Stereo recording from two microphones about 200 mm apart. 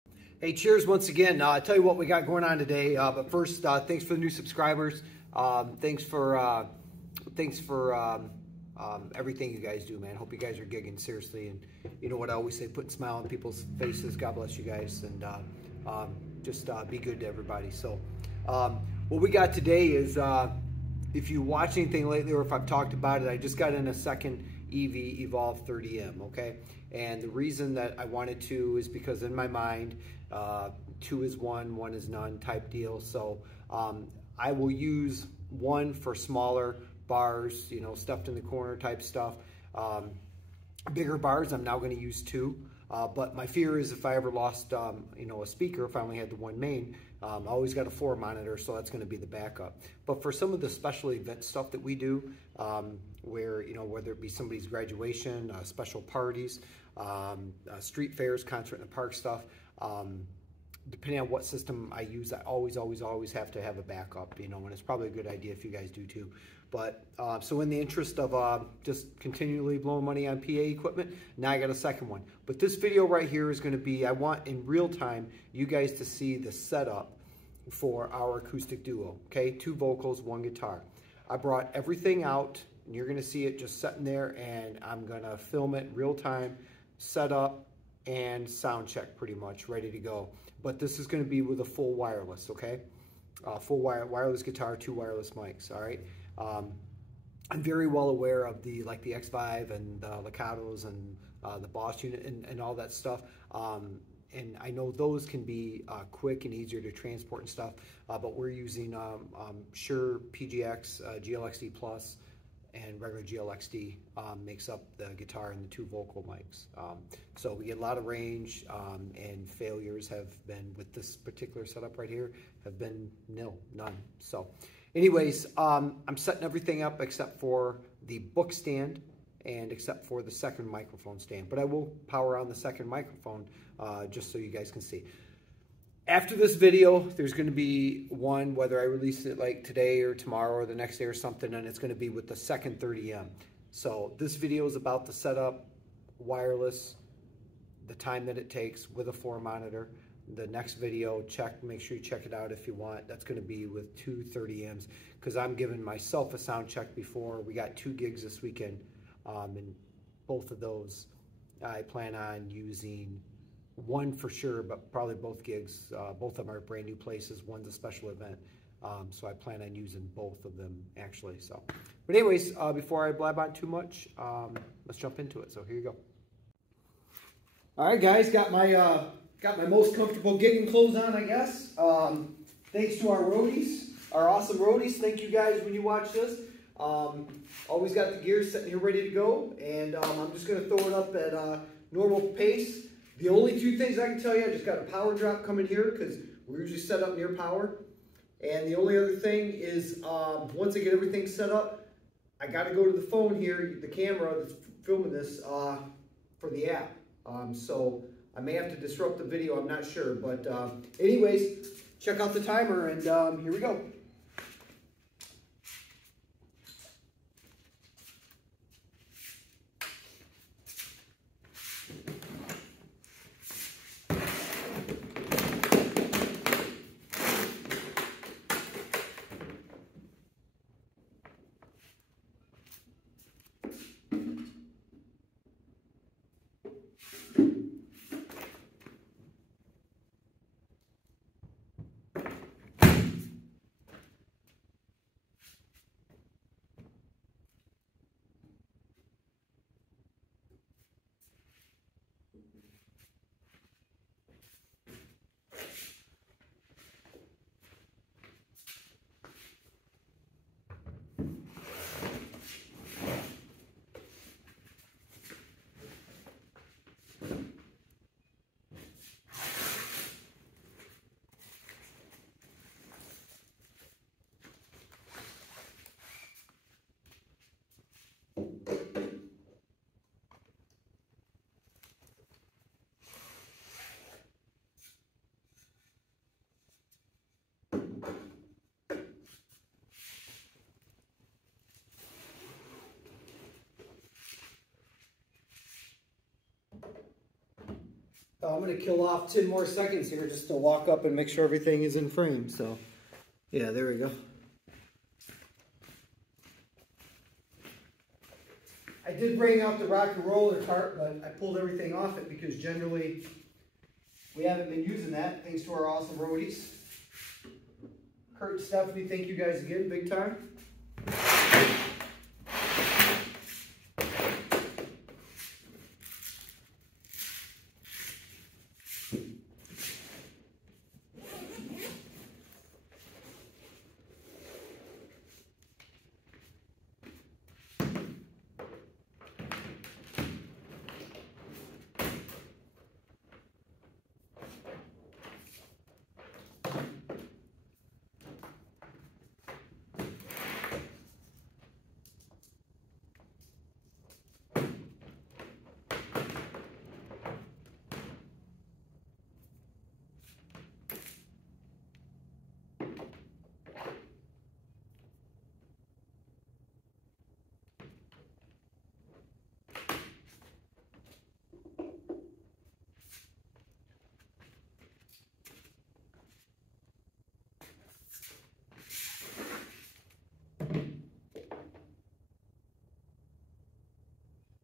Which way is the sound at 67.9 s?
Centre (ahead or behind).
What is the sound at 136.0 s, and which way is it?
A man's voice, 10° right (ahead or behind).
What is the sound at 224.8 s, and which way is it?
Tap, centre (ahead or behind).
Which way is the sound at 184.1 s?
10° left (ahead or behind).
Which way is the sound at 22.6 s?
5° right (ahead or behind).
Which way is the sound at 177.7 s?
20° right (ahead or behind).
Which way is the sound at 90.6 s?
5° right (ahead or behind).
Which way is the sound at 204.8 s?
Centre (ahead or behind).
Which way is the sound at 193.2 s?
Centre (ahead or behind).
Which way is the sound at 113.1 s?
5° right (ahead or behind).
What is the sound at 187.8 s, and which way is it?
Speech, 10° left (ahead or behind).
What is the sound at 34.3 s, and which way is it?
Speech, 5° right (ahead or behind).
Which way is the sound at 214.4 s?
15° right (ahead or behind).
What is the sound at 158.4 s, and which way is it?
Speech, 5° right (ahead or behind).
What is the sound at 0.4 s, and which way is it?
A man's voice, centre (ahead or behind).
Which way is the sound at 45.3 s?
5° right (ahead or behind).